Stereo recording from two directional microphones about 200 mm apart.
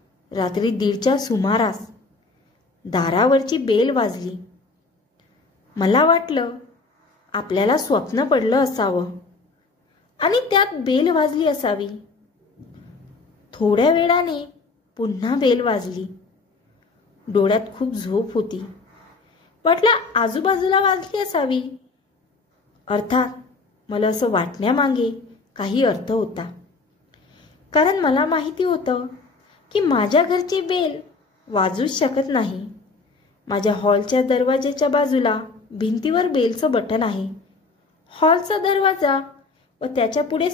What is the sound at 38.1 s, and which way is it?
A woman's voice, 25° left (ahead or behind).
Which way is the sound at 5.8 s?
20° left (ahead or behind).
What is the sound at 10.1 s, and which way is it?
A woman's voice, 25° left (ahead or behind).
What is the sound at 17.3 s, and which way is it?
A woman's voice, 25° left (ahead or behind).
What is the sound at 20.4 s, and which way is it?
A woman's voice, 25° left (ahead or behind).